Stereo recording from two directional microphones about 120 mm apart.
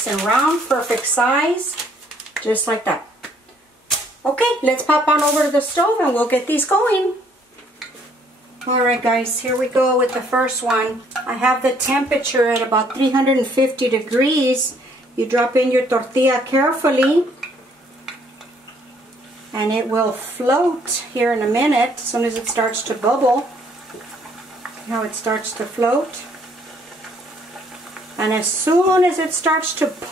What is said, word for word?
And round, perfect size, just like that. Okay, let's pop on over to the stove and we'll get these going. Alright guys, here we go with the first one. I have the temperature at about three hundred fifty degrees. You drop in your tortilla carefully and it will float here in a minute as soon as it starts to bubble. How it starts to float. And as soon as it starts to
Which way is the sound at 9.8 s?
10° right (ahead or behind).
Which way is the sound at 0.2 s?
Centre (ahead or behind).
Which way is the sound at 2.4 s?
15° left (ahead or behind).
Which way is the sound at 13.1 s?
45° right (ahead or behind).